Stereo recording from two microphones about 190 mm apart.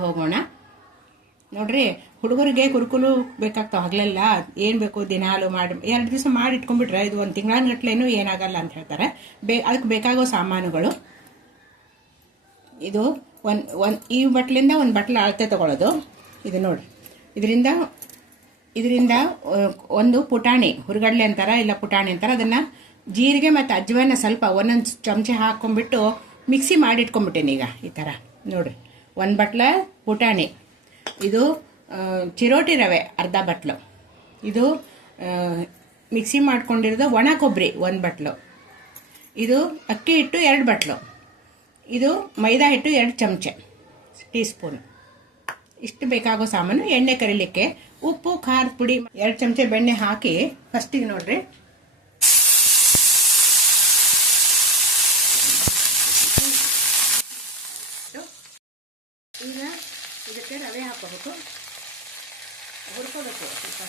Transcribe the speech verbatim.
ಹೋಗೋಣ. ನೋಡ್ರಿ, ಹುಡುಗರಿಗೆ ಕುರುಕುಲು ಬೇಕಾಗ್ತಾವೆ ಹಗಲೆಲ್ಲ. ಏನು ಬೇಕು ದಿನಾಲು ಮಾಡಿ ಎರಡು ದಿವಸ ಮಾಡಿ ಇಟ್ಕೊಂಡ್ಬಿಟ್ರೆ ಇದು ಒಂದು ತಿಂಗಳಾನ್ಗಟ್ಲೆನೂ ಏನಾಗಲ್ಲ ಅಂತ ಹೇಳ್ತಾರೆ. ಬೇ ಅದಕ್ಕೆ ಬೇಕಾಗೋ ಸಾಮಾನುಗಳು ಇದು ಒಂದು ಒಂದು ಈ ಬಟ್ಲಿಂದ ಒಂದು ಬಟ್ಲು ಅಳತೆ ತೊಗೊಳ್ಳೋದು. ಇದು ನೋಡಿ, ಇದರಿಂದ ಇದರಿಂದ ಒಂದು ಪುಟಾಣಿ, ಹುರುಗಡ್ಲೆ ಅಂತಾರೆ ಇಲ್ಲ ಪುಟಾಣಿ ಅಂತಾರೆ, ಅದನ್ನು ಜೀರಿಗೆ ಮತ್ತು ಅಜ್ವಾನ ಸ್ವಲ್ಪ ಒಂದೊಂದು ಚಮಚೆ ಹಾಕ್ಕೊಂಡ್ಬಿಟ್ಟು ಮಿಕ್ಸಿ ಮಾಡಿ ಇಟ್ಕೊಂಡ್ಬಿಟ್ಟೇನೆ. ಈಗ ಈ ಥರ ನೋಡಿರಿ, ಒಂದು ಬಟ್ಲ ಪುಟಾಣಿ, ಇದು ಚಿರೋಟಿ ರವೆ ಅರ್ಧ ಬಟ್ಲು, ಇದು ಮಿಕ್ಸಿ ಮಾಡ್ಕೊಂಡಿರೋದು ಒಣ ಕೊಬ್ಬರಿ ಒಂದು ಬಟ್ಲು, ಇದು ಅಕ್ಕಿ ಹಿಟ್ಟು ಎರಡು ಬಟ್ಲು, ಇದು ಮೈದಾ ಹಿಟ್ಟು ಎರಡು ಚಮಚೆ ಟೀ ಸ್ಪೂನ್. ಇಷ್ಟು ಬೇಕಾಗೋ ಸಾಮಾನು. ಎಣ್ಣೆ ಕರಿಲಿಕ್ಕೆ ಉಪ್ಪು, ಖಾರದ ಪುಡಿ, ಎರಡು ಚಮಚೆ ಬೆಣ್ಣೆ ಹಾಕಿ ಫಸ್ಟಿಗೆ ನೋಡ್ರಿ ಈಗ ಇದಕ್ಕೆ ರವೆ ಹಾಕೋಬೇಕು, ಹುರ್ಕೋಬೇಕು.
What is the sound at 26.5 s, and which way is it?
Speech, 45° right (ahead or behind).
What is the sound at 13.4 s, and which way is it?
Speech, 40° right (ahead or behind).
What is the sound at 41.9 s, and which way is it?
Speech, 50° right (ahead or behind).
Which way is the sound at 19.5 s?
45° right (ahead or behind).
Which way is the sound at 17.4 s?
45° right (ahead or behind).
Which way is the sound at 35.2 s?
50° right (ahead or behind).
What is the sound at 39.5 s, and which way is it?
Speech, 45° right (ahead or behind).